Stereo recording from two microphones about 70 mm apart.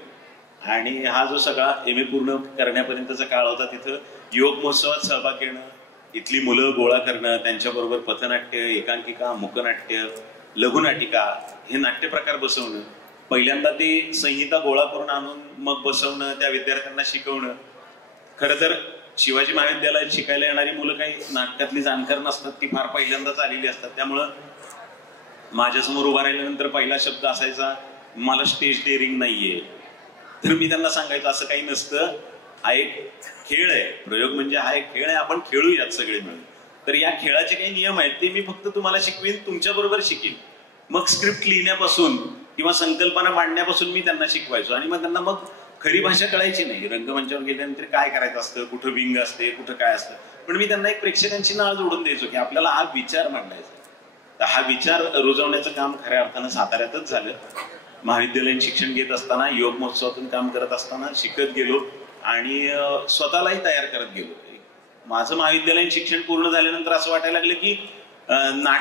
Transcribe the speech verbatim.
आणि हा जो सगळा एम ए पूर्ण करण्यापर्यंतचा काळ होता तिथं युवक महोत्सवात सहभाग घेणं, इथली मुलं गोळा करणं, त्यांच्याबरोबर पथनाट्य, एकांकिका, मुकनाट्य, लघुनाटिका हे नाट्य प्रकार बसवणं, पहिल्यांदा ते संहिता गोळा करून आणून मग बसवणं, त्या विद्यार्थ्यांना शिकवणं. खरं तर शिवाजी महाविद्यालयात शिकायला येणारी मुलं काही नाटकातली जाणकार नसतात, ती फार पहिल्यांदाच आलेली असतात. त्यामुळं माझ्यासमोर उभा राहिल्यानंतर पहिला शब्द असायचा, मला स्टेज डेअरिंग नाहीये. तर मी त्यांना सांगायचं असं काही नसतं, हा एक खेळ आहे, प्रयोग म्हणजे हा एक खेळ आहे, आपण खेळूयात सगळे मिळून. तर या खेळाचे काही नियम आहेत ते मी फक्त तुम्हाला शिकवीन, तुमच्या बरोबर शिकेन. मग स्क्रिप्ट लिहिण्यापासून किंवा संकल्पना मांडण्यापासून मी त्यांना शिकवायचो. आणि मग त्यांना मग खरी भाषा कळायची नाही, रंगमंचावर गेल्यानंतर काय करायचं असतं, कुठं विंग असते, कुठं काय असतं. पण मी त्यांना एक प्रेक्षकांची नाळ जोडून द्यायचो की आपल्याला हा विचार मांडायचा. तर हा विचार रुजवण्याचं काम खऱ्या अर्थानं साताऱ्यातच झालं. महाविद्यालयीन शिक्षण घेत असताना, युवक महोत्सवातून काम करत असताना शिकत गेलो आणि स्वतःलाही तयार करत गेलो. माझं महाविद्यालयीन शिक्षण पूर्ण झाल्यानंतर असं वाटायला लागलं की नाटक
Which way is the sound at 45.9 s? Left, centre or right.
Left.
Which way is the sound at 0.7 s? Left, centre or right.
Left.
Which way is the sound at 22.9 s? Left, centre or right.
Left.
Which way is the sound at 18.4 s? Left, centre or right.
Left.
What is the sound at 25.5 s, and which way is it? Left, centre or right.
A man's voice, left.